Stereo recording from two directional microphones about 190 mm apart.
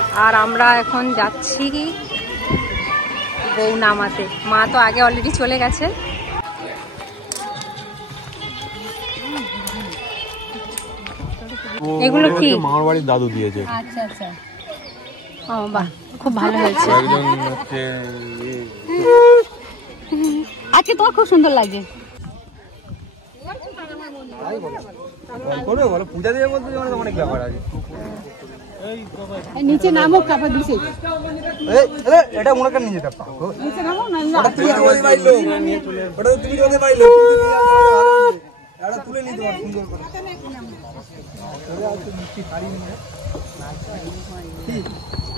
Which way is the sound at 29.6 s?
15° right (ahead or behind).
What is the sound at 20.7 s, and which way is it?
Speech, 35° left (ahead or behind).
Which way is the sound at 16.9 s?
25° left (ahead or behind).